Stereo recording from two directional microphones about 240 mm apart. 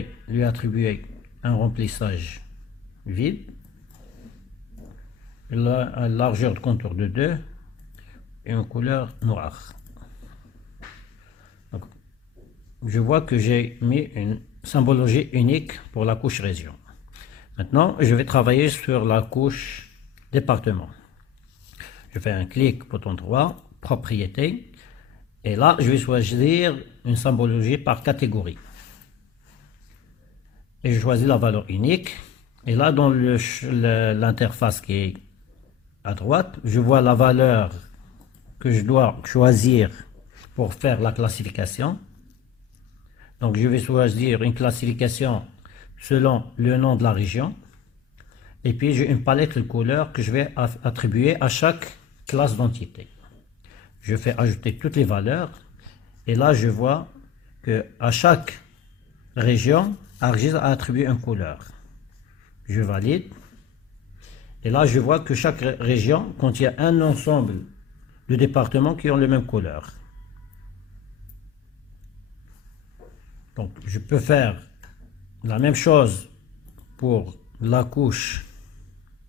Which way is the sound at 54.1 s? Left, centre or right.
Left.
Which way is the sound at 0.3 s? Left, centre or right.
Left.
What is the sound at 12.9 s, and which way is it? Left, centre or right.
Speech, left.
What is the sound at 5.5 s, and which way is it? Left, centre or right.
Speech, left.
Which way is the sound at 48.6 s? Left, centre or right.
Left.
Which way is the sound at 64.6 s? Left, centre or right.
Left.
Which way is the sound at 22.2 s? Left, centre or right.
Left.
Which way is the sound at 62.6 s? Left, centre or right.
Left.